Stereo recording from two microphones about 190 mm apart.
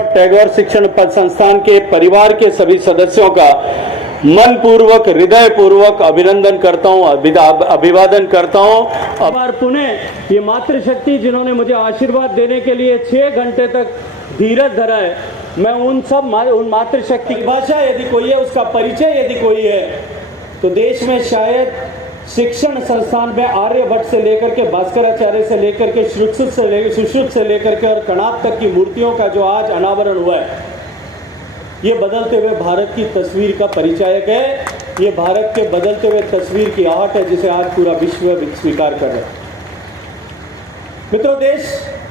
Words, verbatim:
टैगोर शिक्षण संस्थान के परिवार के सभी सदस्यों का मन पूर्वक हृदय पूर्वक अभिनंदन करता हूँ, अभिवादन करता हूँ। अब बार पुनः ये मातृशक्ति जिन्होंने मुझे आशीर्वाद देने के लिए छः घंटे तक धीरज धरा है, मैं उन सब उन मातृशक्ति की भाषा यदि कोई है, उसका परिचय यदि कोई है, तो देश में शायद शिक्षण संस्थान में आर्यभट्ट से लेकर के भास्कराचार्य से लेकर के सुश्रुत से लेकर सुश्रुत से लेकर के और कणाद तक की मूर्तियों का जो आज अनावरण हुआ है, ये बदलते हुए भारत की तस्वीर का परिचायक है। ये भारत के बदलते हुए तस्वीर की आहट है जिसे आज पूरा विश्व स्वीकार कर रहा है। मित्रों, देश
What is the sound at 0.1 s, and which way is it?
A woman's voice, 40° right (ahead or behind).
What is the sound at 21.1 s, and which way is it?
Speech, 35° right (ahead or behind).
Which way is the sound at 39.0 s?
40° right (ahead or behind).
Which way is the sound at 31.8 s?
35° right (ahead or behind).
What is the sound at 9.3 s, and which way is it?
A man's voice, 40° left (ahead or behind).